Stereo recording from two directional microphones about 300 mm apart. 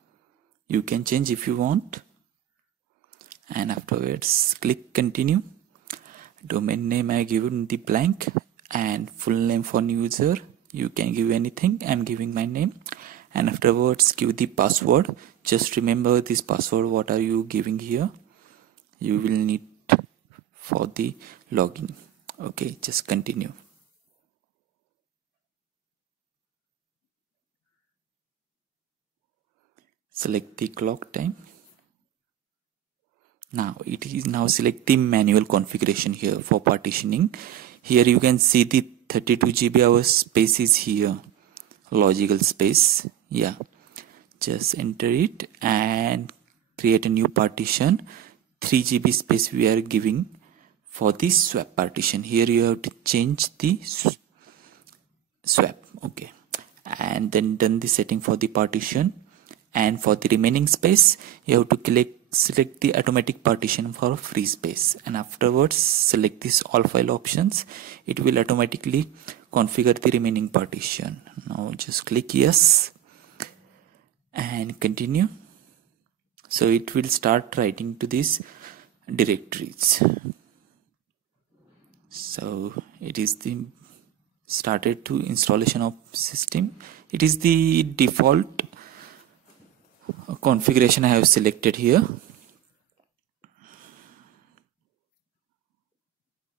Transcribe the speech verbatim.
You can change if you want, and afterwards click continue. Domain name I given the blank, and full name for new user you can give anything. I'm giving my name, and afterwards give the password. Just remember this password what are you giving here, you will need for the login. Okay, just continue. Select the clock time. Now it is now select the manual configuration here for partitioning. Here you can see the thirty-two G B hours space is here, logical space. Yeah, just enter it and create a new partition. three G B space we are giving for the swap partition. Here you have to change the swap. Okay, and then done the setting for the partition. And for the remaining space you have to click select the automatic partition for free space, and afterwards select this all file options. It will automatically configure the remaining partition. Now just click yes and continue. So it will start writing to these directories. So it is the started to installation of system. It is the default configuration I have selected here.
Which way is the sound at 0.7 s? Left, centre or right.
Right.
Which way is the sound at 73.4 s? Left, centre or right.
Right.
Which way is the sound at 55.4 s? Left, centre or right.
Right.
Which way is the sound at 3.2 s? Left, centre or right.
Right.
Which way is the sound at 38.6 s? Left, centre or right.
Right.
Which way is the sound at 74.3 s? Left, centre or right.
Right.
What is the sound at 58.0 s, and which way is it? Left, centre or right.
Speech, right.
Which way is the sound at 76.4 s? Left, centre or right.
Right.